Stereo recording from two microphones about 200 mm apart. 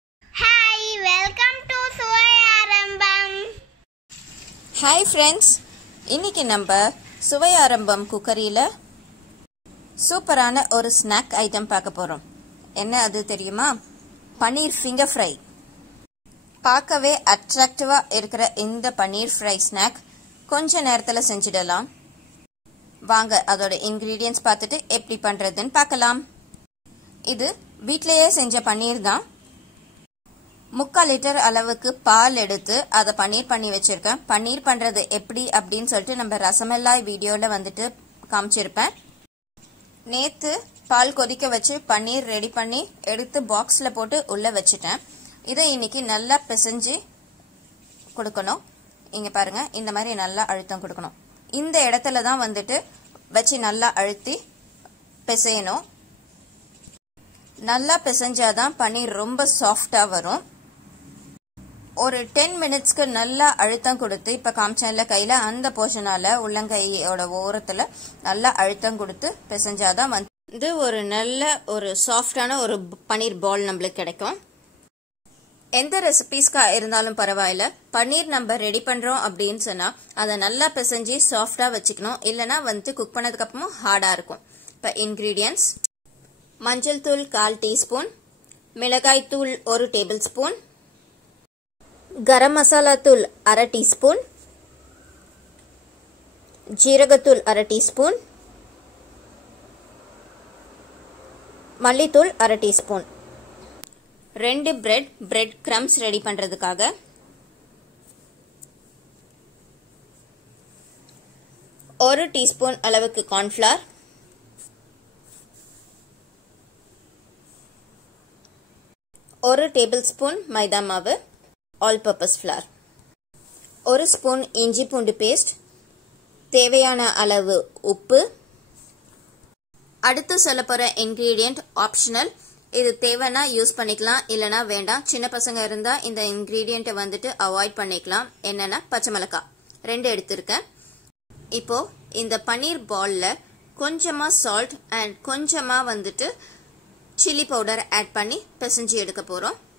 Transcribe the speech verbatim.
Hi, welcome to சுவையாரம்பம். Hi friends, இன்னைக்கு நம்ம சுவையாரம்பம் குக்கரியில சூப்பரான ஒரு ஸ்நாக் ஐட்டம் பார்க்க போறோம். என்ன அது தெரியுமா? பன்னீர் ஃபிங்கர் ஃப்ரை. பார்க்கவே அட்ராக்டிவா இருக்கிற இந்த பன்னீர் ஃப்ரை ஸ்நாக் கொஞ்ச நேரத்துல செஞ்சிடலாம். வாங்க அதோட இன்கிரிடியன்ட்ஸ் பார்த்துட்டு எப்படி பண்றதுன்னு பார்க்கலாம். இது வீட்லயே செஞ்ச பன்னீர் தான். முக்கால் லிட்டர் அளவுக்கு பால் எடுத்து அதை பன்னீர் பண்ணி வச்சிருக்கேன். பன்னீர் பண்றது எப்படி அப்படின்னு சொல்லிட்டு நம்ம ரசமலாய் வீடியோல வந்துட்டு காமிச்சிருப்பேன். நேத்து பால் கொதிக்க வச்சு பன்னீர் ரெடி பண்ணி எடுத்து பாக்ஸ்ல போட்டு உள்ள வச்சுட்டேன். இதை இன்னைக்கு நல்லா பிசைஞ்சு கொடுக்கணும். இங்க பாருங்க, இந்த மாதிரி நல்லா அழுத்தம் கொடுக்கணும். இந்த இடத்துல தான் வந்துட்டு வச்சு நல்லா அழுத்தி பிசையணும். நல்லா பிசைஞ்சாதான் பன்னீர் ரொம்ப சாஃப்டா வரும். ஒரு டென் மினிட்ஸ்க்கு நல்லா அழுத்தம் கொடுத்து, இப்ப காமிச்சேன்ல கையில அந்த போர்ஷனால உள்ளங்கையோட ஓரத்துல நல்லா அழுத்தம் கொடுத்து பிசைஞ்சாதான் வந்து ஒரு நல்ல ஒரு சாஃப்டான ஒரு பன்னீர் பால் நம்மளுக்கு கிடைக்கும். எந்த ரெசிபிஸ்கா இருந்தாலும் பரவாயில்ல, பன்னீர் நம்ம ரெடி பண்றோம் அப்படின்னு சொன்னா அதை நல்லா பிசைஞ்சு சாஃப்டா வச்சுக்கணும். இல்லைன்னா வந்து குக் பண்ணதுக்கு அப்புறமும் ஹார்டா இருக்கும். இப்ப இன்கிரீடியன்ட்ஸ்: மஞ்சள் தூள் கால் டீஸ்பூன், மிளகாய் தூள் ஒரு டேபிள் ஸ்பூன், கரம் மசாலா தூள் அரை டீஸ்பூன், ஜீரகத்தூள் அரை டீஸ்பூன், மல்லித்தூள் அரை டீஸ்பூன், ரெண்டு பிரெட் பிரெட் கிரம்ஸ் ரெடி பண்றதுக்காக, ஒரு டீஸ்பூன் அளவுக்கு கார்ன்ஃபிளவர், ஒரு டேபிள் ஸ்பூன் மைதா மாவு ஆல் பர்பஸ் ஃபிளார், ஒரு ஸ்பூன் இஞ்சி பூண்டு பேஸ்ட், தேவையான அளவு உப்பு. அடுத்து சொல்ல போற இன்கிரீடியன்ட் ஆப்ஷனல். இது தேவைன்னா யூஸ் பண்ணிக்கலாம், இல்லனா வேண்டாம். சின்ன பசங்க இருந்தா இந்த இன்கிரீடியன்ட்டை வந்துட்டு அவாய்ட் பண்ணிக்கலாம். என்னன்னா பச்சை மிளகாய் ரெண்டு எடுத்திருக்கேன். இப்போ இந்த பன்னீர் பால்ல கொஞ்சமா சால்ட் அண்ட் கொஞ்சமா வந்துட்டு சில்லி பவுடர் ஆட் பண்ணி பிசைஞ்சு எடுக்க போறோம்.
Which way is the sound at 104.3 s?
5° left (ahead or behind).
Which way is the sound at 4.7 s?
25° left (ahead or behind).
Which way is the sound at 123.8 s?
10° left (ahead or behind).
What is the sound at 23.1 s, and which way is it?
A woman's voice, 15° left (ahead or behind).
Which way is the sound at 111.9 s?
5° left (ahead or behind).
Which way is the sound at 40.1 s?
15° left (ahead or behind).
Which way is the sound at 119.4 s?
10° left (ahead or behind).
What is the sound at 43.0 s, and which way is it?
A woman's voice, 15° left (ahead or behind).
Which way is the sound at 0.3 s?
Centre (ahead or behind).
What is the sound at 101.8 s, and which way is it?
A woman's voice, 5° left (ahead or behind).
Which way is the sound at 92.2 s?
5° left (ahead or behind).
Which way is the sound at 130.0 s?
15° left (ahead or behind).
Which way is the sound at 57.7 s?
15° left (ahead or behind).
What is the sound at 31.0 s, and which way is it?
A woman's voice, 10° left (ahead or behind).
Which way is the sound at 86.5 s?
10° left (ahead or behind).